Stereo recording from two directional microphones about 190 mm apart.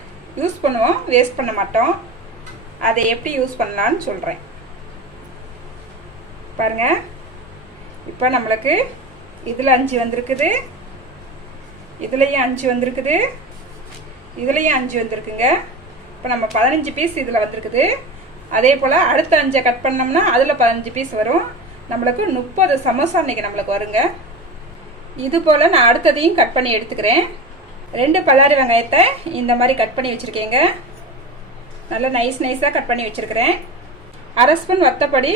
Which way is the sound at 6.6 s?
35° right (ahead or behind).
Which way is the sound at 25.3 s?
30° right (ahead or behind).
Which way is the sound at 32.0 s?
30° right (ahead or behind).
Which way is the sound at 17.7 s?
30° right (ahead or behind).